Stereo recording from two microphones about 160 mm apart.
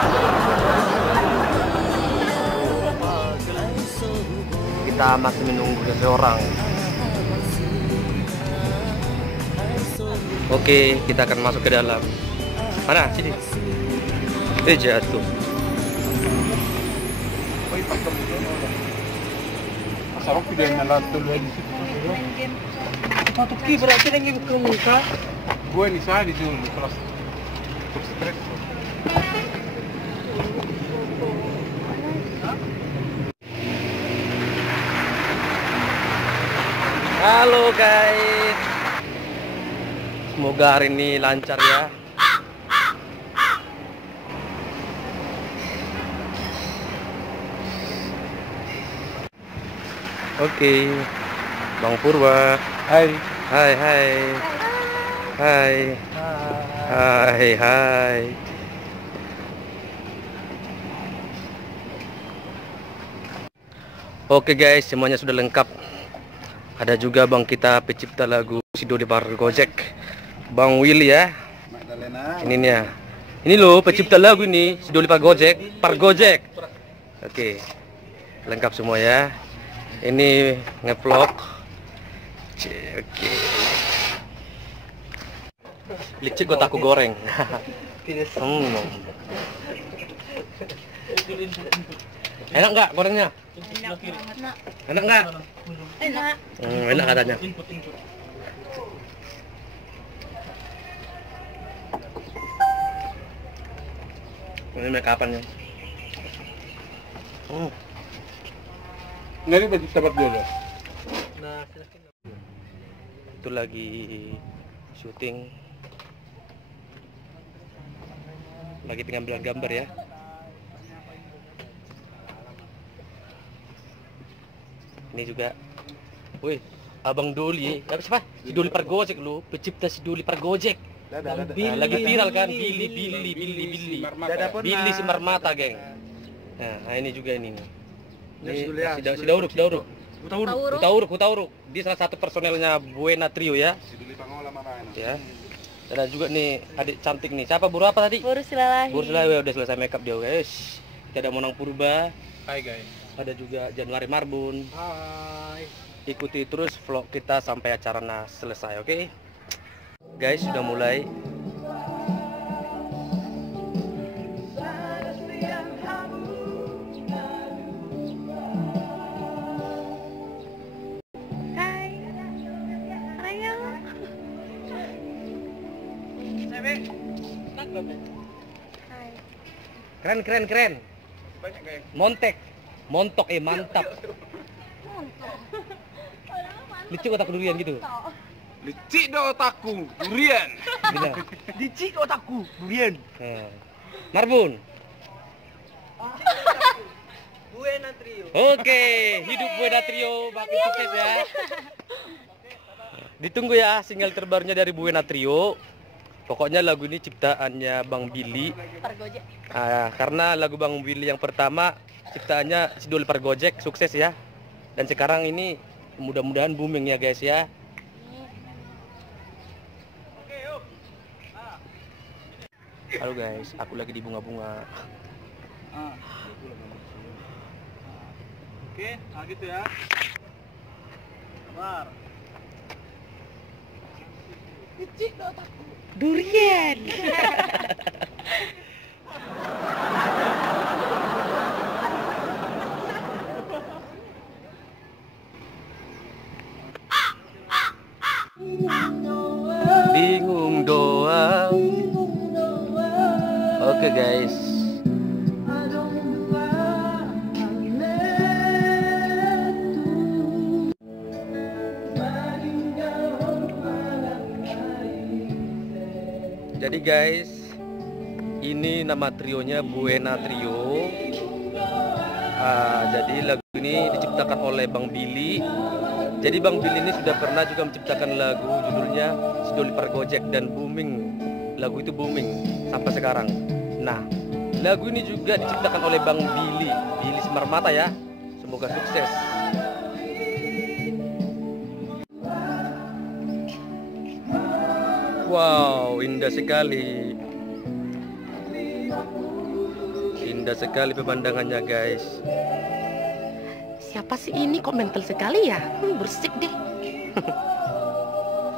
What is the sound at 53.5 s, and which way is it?
Speech, 15° right (ahead or behind).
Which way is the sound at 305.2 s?
15° right (ahead or behind).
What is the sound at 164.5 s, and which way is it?
Music, centre (ahead or behind).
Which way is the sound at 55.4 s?
15° right (ahead or behind).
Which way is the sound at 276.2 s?
20° right (ahead or behind).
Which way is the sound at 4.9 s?
20° right (ahead or behind).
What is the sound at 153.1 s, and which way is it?
Speech, 45° right (ahead or behind).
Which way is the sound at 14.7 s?
15° right (ahead or behind).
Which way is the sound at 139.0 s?
55° right (ahead or behind).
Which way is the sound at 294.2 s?
85° right.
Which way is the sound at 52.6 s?
Centre (ahead or behind).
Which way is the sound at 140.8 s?
55° right (ahead or behind).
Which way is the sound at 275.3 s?
30° left (ahead or behind).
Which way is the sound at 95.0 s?
85° right.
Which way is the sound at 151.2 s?
45° right (ahead or behind).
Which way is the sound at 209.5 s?
25° right (ahead or behind).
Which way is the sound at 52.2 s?
15° right (ahead or behind).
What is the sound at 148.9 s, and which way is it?
Speech, 25° right (ahead or behind).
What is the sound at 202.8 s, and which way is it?
A man's voice, 30° right (ahead or behind).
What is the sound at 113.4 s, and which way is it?
Speech, 25° right (ahead or behind).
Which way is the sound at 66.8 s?
10° right (ahead or behind).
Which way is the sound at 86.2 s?
25° right (ahead or behind).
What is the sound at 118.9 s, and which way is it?
Speech, 50° right (ahead or behind).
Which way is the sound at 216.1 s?
30° right (ahead or behind).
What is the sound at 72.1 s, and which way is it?
Speech, centre (ahead or behind).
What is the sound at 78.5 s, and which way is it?
A man's voice, 10° right (ahead or behind).